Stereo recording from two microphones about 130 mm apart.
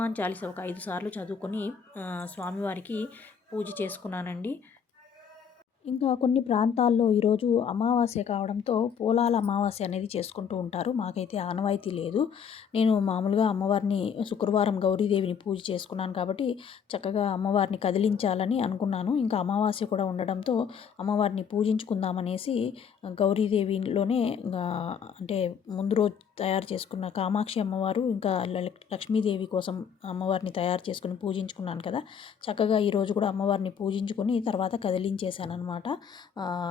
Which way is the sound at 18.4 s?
50° left (ahead or behind).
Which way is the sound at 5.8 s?
50° left (ahead or behind).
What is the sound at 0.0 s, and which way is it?
A woman's voice, 15° left (ahead or behind).